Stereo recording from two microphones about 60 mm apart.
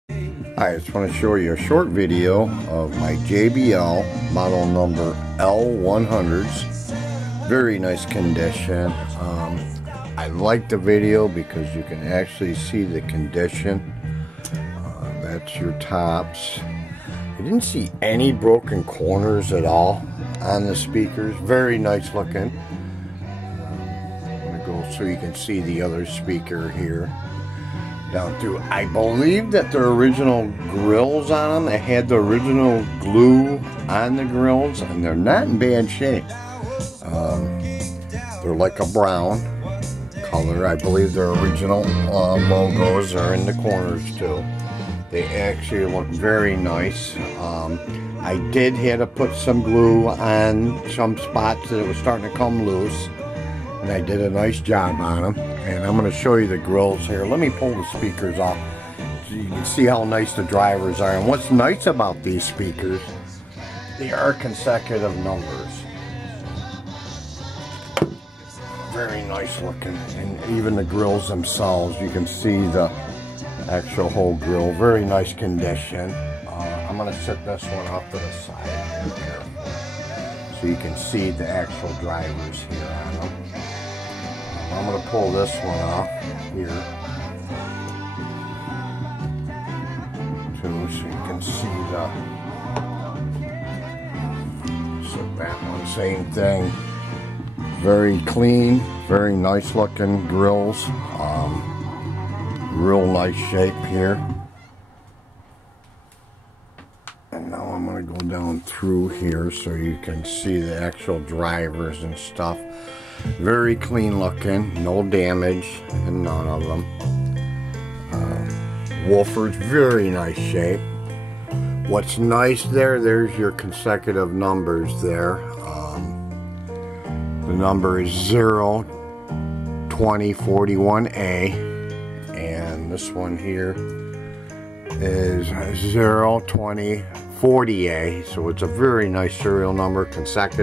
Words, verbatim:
I just want to show you a short video of my J B L model number L one hundreds. Very nice condition. Um, I like the video because you can actually see the condition. Uh, that's your tops. I didn't see any broken corners at all on the speakers. Very nice looking. I'm going to go so you can see the other speaker here. Down through. I believe that the original grills on them, they had the original glue on the grills, and they're not in bad shape. Um, they're like a brown color. I believe their original uh, logos are in the corners too. They actually look very nice. Um, I did have to put some glue on some spots that it was starting to come loose. And I did a nice job on them. And I'm going to show you the grills here. Let me pull the speakers off so you can see how nice the drivers are. And what's nice about these speakers, they are consecutive numbers. Very nice looking. And even the grills themselves, you can see the actual whole grill. Very nice condition. Uh, I'm going to set this one off to the side here, so you can see the actual drivers here on them. I'm going to pull this one off here too, so you can see the, so that one, same thing. Very clean, very nice looking grills. Um, real nice shape here. And now I'm going to go down through here so you can see the actual drivers and stuff. Very clean looking, no damage in none of them. Uh, woofers, very nice shape. What's nice there, there's your consecutive numbers there. Um, the number is zero twenty forty-one A, and this one here is zero twenty forty A, so it's a very nice serial number, consecutive.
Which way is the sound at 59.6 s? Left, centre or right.
Left.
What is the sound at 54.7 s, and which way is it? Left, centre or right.
Speech, centre.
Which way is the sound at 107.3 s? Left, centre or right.
Left.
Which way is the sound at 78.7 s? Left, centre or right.
Centre.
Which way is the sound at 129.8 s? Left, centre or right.
Centre.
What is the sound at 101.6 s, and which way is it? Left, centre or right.
Music, centre.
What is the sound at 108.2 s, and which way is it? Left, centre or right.
Speech, left.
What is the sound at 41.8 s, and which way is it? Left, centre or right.
Speech, right.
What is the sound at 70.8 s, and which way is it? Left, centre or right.
Speech, left.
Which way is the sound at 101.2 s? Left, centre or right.
Left.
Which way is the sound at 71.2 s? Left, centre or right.
Left.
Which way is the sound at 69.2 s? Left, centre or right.
Left.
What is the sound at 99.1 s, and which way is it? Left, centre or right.
Speech, left.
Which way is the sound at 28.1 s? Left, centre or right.
Centre.